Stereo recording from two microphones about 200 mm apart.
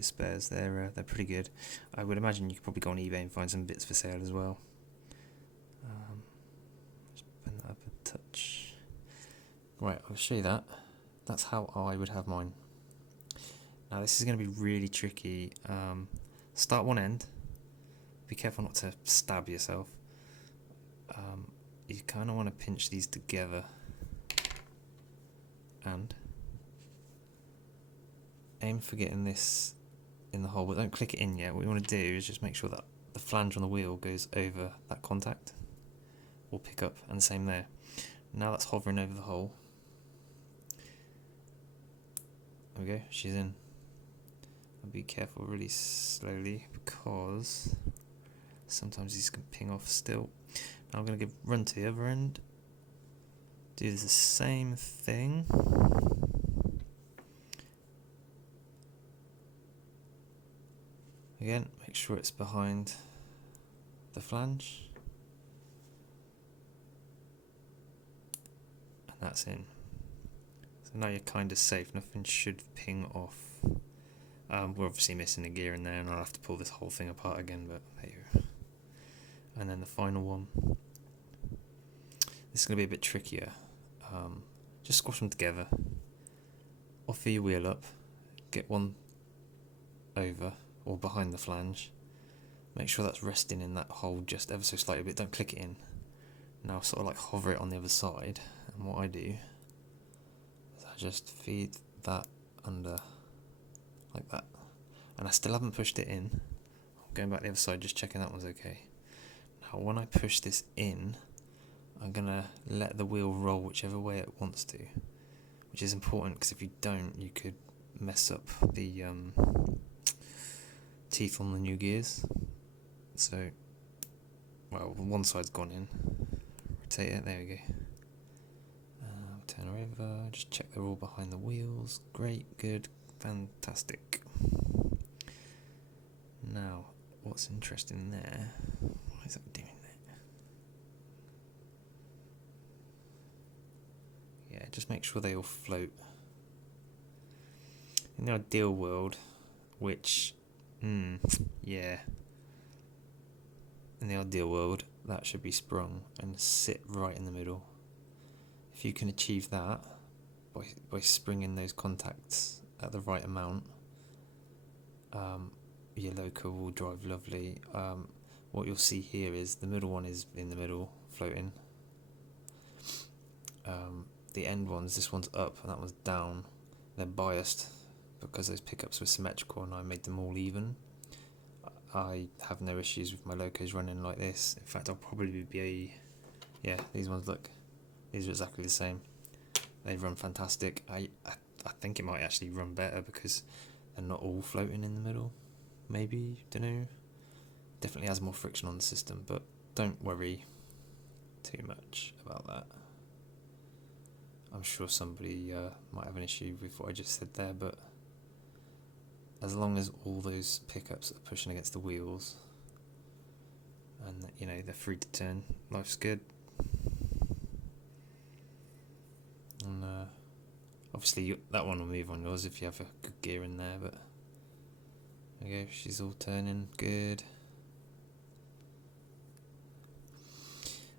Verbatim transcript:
spares. They're uh, they're pretty good. I would imagine you could probably go on eBay and find some bits for sale as well. Um, just bend that up a touch. Right, I'll show you that. That's how I would have mine. Now this is going to be really tricky. Um, start one end. Be careful not to stab yourself. Um, you kind of want to pinch these together and aim for getting this in the hole, but don't click it in yet. What you want to do is just make sure that the flange on the wheel goes over that contact or pick up, and the same there. Now that's hovering over the hole. There we go, she's in. And be careful really slowly, because sometimes these can ping off still. Now I'm going to give run to the other end. Do the same thing. Again, make sure it's behind the flange. And that's in. So now you're kind of safe, nothing should ping off. Um, we're obviously missing a gear in there, and I'll have to pull this whole thing apart again, but there you go. And then the final one. This is going to be a bit trickier. Um, just squash them together. Offer your wheel up. Get one over or behind the flange. Make sure that's resting in that hole just ever so slightly, but don't click it in. Now sort of like hover it on the other side, and what I do is I just feed that under like that, and I still haven't pushed it in. I'm going back the other side, just checking that one's okay. Now when I push this in, I'm gonna let the wheel roll whichever way it wants to, which is important because if you don't, you could mess up the um, teeth on the new gears. So, well, one side's gone in. Rotate it, there we go. Uh, turn her over, just check they're all behind the wheels. Great, good, fantastic. Now, what's interesting there? What is that doing there? Yeah, just make sure they all float. In the ideal world, which, hmm, yeah. In the ideal world, that should be sprung and sit right in the middle. If you can achieve that by by springing those contacts at the right amount, um, your loco will drive lovely. Um, what you'll see here is the middle one is in the middle, floating. Um, the end ones, this one's up and that one's down. They're biased because those pickups were symmetrical and I made them all even. I have no issues with my locos running like this. In fact, I'll probably be a... Yeah, these ones, look. These are exactly the same. They run fantastic. I, I, I think it might actually run better because they're not all floating in the middle. Maybe, don't know. Definitely has more friction on the system, but don't worry too much about that. I'm sure somebody uh, might have an issue with what I just said there, but as long as all those pickups are pushing against the wheels and you know they're free to turn, life's good. And uh, obviously you, that one will move on yours if you have a good gear in there, but there you go, she's all turning good.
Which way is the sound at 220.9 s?
30° right (ahead or behind).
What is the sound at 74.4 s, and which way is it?
Speech, 40° right (ahead or behind).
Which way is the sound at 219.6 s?
30° right (ahead or behind).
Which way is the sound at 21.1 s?
40° right (ahead or behind).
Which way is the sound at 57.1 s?
40° right (ahead or behind).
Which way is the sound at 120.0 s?
45° right (ahead or behind).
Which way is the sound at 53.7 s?
45° right (ahead or behind).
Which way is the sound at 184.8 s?
40° right (ahead or behind).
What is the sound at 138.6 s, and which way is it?
Whispering, 40° right (ahead or behind).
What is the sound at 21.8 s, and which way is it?
Speech, 40° right (ahead or behind).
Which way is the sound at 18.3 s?
40° right (ahead or behind).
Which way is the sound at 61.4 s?
35° right (ahead or behind).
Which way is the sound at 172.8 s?
25° right (ahead or behind).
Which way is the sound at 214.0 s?
30° right (ahead or behind).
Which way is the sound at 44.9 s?
30° right (ahead or behind).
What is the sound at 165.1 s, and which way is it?
Speech, 30° right (ahead or behind).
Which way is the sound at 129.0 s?
30° right (ahead or behind).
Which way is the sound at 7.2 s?
45° right (ahead or behind).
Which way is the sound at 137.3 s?
45° right (ahead or behind).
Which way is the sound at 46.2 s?
35° right (ahead or behind).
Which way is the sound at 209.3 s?
30° right (ahead or behind).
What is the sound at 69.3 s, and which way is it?
Speech, 40° right (ahead or behind).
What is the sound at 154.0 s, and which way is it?
Speech, 40° right (ahead or behind).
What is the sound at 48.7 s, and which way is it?
Speech, 45° right (ahead or behind).